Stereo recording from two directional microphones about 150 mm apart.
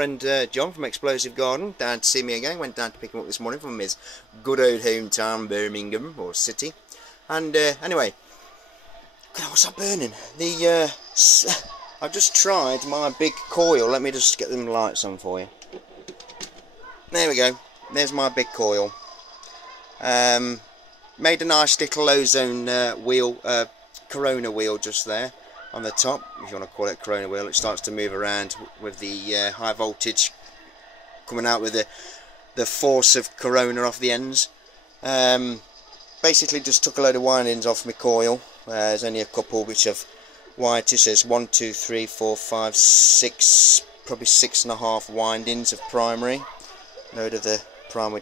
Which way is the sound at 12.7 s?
15° right (ahead or behind).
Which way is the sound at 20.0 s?
20° left (ahead or behind).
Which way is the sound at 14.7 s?
25° right (ahead or behind).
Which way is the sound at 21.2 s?
5° left (ahead or behind).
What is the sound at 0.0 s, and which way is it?
Speech, 5° left (ahead or behind).